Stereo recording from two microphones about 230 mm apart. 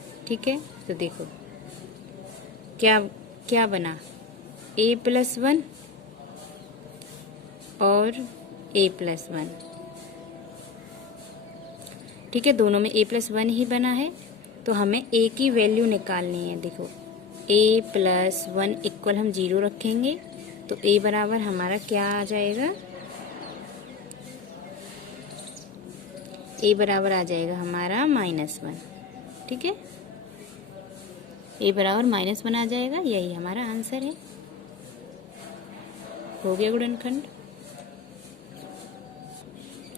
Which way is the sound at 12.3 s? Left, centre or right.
Right.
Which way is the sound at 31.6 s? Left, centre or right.
Right.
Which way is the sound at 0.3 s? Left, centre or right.
Right.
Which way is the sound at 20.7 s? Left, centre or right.
Right.